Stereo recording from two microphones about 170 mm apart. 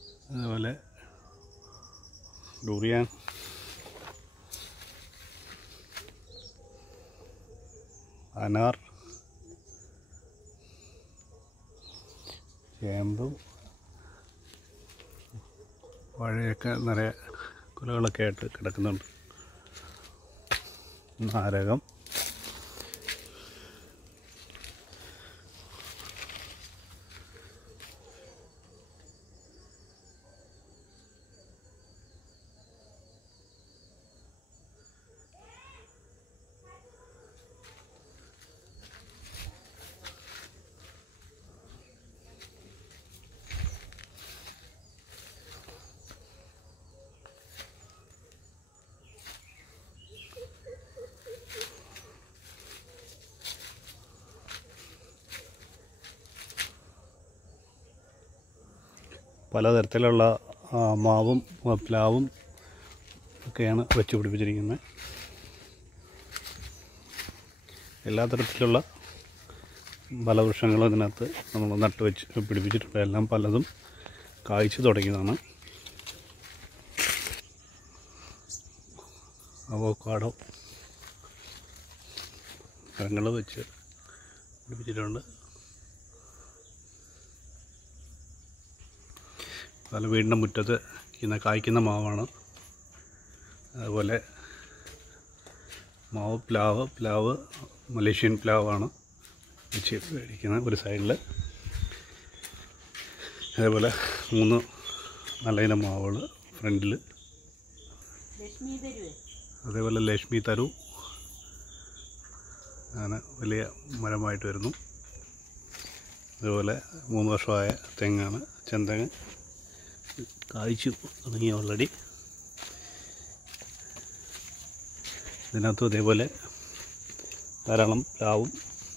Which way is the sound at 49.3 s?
70° left (ahead or behind).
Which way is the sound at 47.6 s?
80° left.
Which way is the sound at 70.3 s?
5° right (ahead or behind).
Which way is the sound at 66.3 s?
70° left (ahead or behind).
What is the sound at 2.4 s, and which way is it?
Cricket, 5° right (ahead or behind).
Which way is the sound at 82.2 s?
65° left (ahead or behind).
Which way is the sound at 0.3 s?
10° right (ahead or behind).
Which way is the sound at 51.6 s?
80° left.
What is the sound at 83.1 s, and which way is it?
Speech, centre (ahead or behind).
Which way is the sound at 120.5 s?
Centre (ahead or behind).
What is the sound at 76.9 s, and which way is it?
Crushing, 70° left (ahead or behind).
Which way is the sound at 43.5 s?
75° left (ahead or behind).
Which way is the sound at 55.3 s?
80° left.